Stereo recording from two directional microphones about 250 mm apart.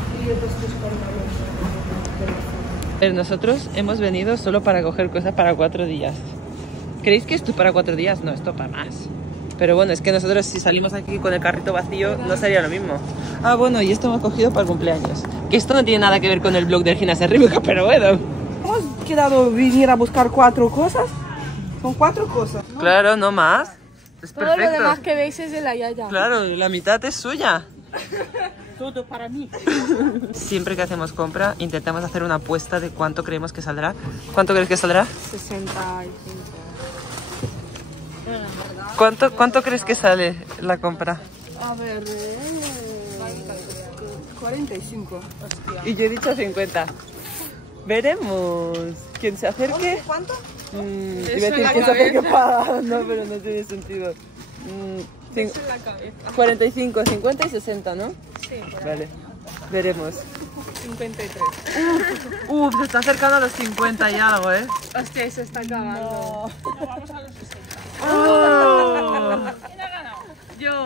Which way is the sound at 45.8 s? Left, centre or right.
Centre.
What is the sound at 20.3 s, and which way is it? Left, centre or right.
Speech, centre.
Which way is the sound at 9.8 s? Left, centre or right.
Centre.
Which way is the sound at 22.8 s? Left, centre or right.
Centre.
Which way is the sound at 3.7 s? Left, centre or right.
Centre.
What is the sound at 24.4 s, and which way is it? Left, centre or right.
Speech, centre.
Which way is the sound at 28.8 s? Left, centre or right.
Centre.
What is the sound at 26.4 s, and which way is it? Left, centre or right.
Speech, right.